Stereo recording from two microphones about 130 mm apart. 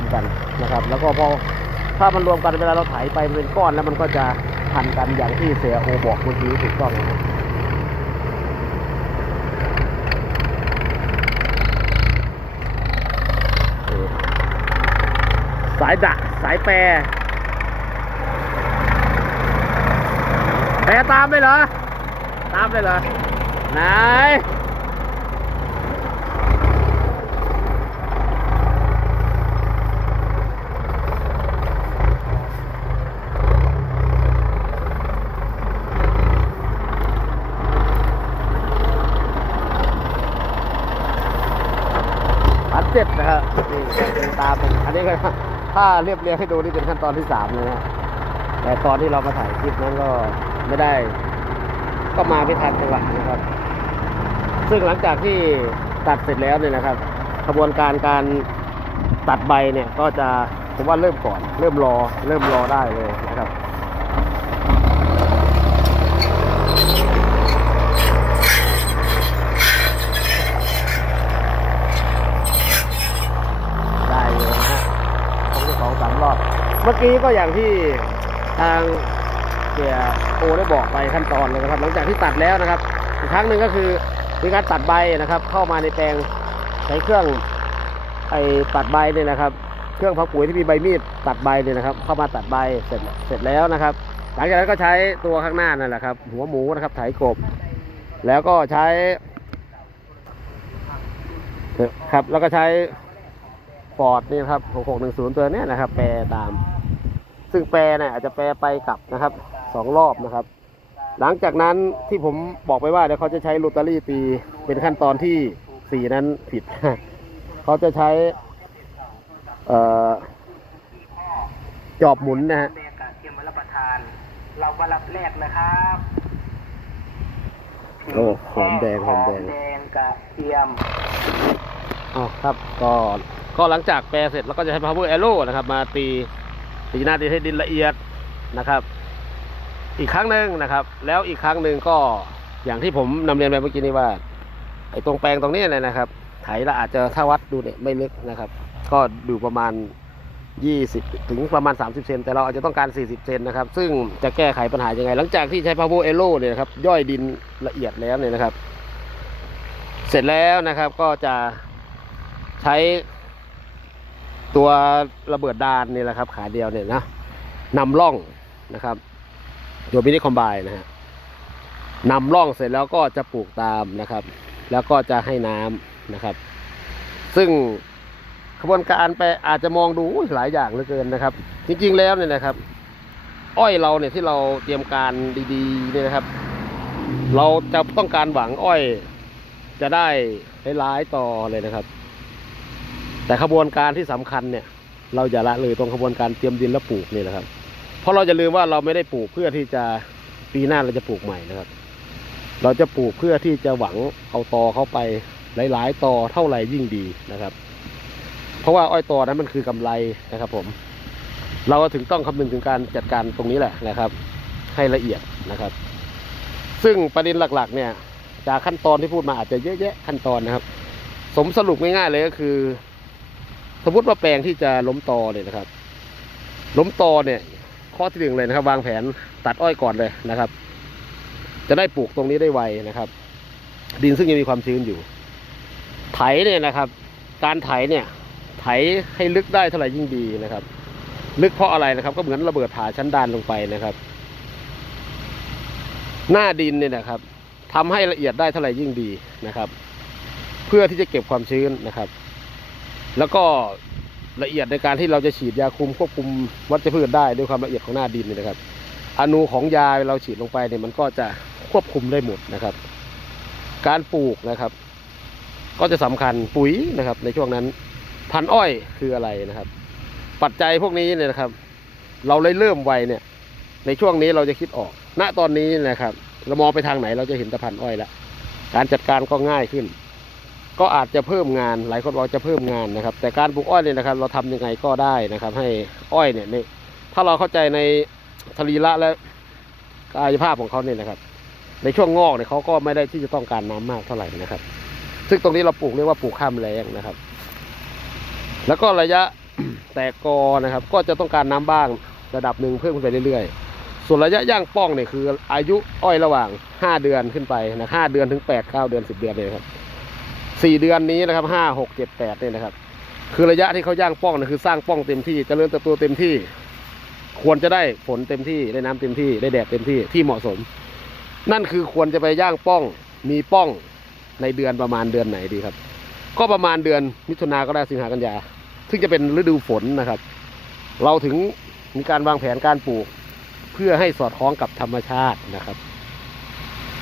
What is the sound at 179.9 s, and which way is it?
Speech, 10° left (ahead or behind).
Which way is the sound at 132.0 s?
5° left (ahead or behind).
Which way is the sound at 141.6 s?
Centre (ahead or behind).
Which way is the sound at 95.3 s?
Centre (ahead or behind).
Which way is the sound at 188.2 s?
10° left (ahead or behind).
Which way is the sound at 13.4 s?
90° right.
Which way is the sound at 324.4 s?
Centre (ahead or behind).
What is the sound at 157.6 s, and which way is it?
Speech, 5° right (ahead or behind).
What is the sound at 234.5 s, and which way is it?
Speech, 5° left (ahead or behind).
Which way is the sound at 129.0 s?
85° left.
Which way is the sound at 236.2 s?
10° right (ahead or behind).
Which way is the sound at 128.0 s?
25° left (ahead or behind).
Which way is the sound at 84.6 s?
25° right (ahead or behind).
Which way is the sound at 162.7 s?
20° right (ahead or behind).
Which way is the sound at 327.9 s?
5° left (ahead or behind).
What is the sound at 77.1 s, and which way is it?
Speech, centre (ahead or behind).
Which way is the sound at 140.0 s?
20° left (ahead or behind).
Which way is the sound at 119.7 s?
5° right (ahead or behind).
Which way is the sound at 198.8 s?
5° left (ahead or behind).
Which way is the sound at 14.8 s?
15° right (ahead or behind).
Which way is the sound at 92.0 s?
10° right (ahead or behind).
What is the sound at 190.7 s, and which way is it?
Speech, 25° left (ahead or behind).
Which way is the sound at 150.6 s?
30° right (ahead or behind).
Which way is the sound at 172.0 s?
Centre (ahead or behind).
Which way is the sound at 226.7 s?
Centre (ahead or behind).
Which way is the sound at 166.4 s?
10° right (ahead or behind).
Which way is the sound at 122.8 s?
90° left.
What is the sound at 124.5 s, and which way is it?
A man's voice, 90° left.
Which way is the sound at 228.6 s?
Centre (ahead or behind).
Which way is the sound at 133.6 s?
5° right (ahead or behind).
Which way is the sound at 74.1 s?
10° right (ahead or behind).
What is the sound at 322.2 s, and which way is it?
Speech, 15° right (ahead or behind).